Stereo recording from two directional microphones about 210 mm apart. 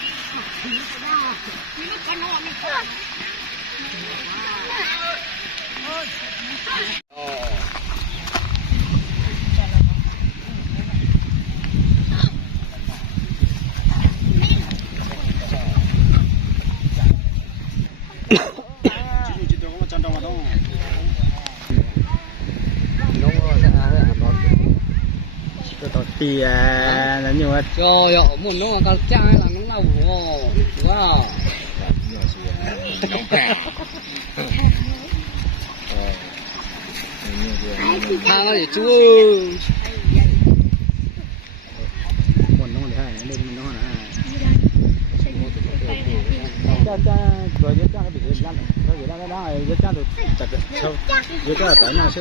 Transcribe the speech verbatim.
tiền là nhiều hết. Trời ơi, muốn nó còn trang hay là nó lâu rồi, wow. Thang nó để chú ơi. Muốn nó để hai này lên nó là. Cha cha rồi cha nó bị lăn, rồi ra ra ra rồi cha được chặt rồi. Rồi cái là tới nào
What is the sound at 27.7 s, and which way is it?
Speech, 50° left (ahead or behind).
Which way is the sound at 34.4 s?
45° left (ahead or behind).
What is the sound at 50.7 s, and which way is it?
Speech, 55° left (ahead or behind).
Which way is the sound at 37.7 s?
50° left (ahead or behind).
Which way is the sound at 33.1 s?
40° left (ahead or behind).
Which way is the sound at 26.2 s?
15° left (ahead or behind).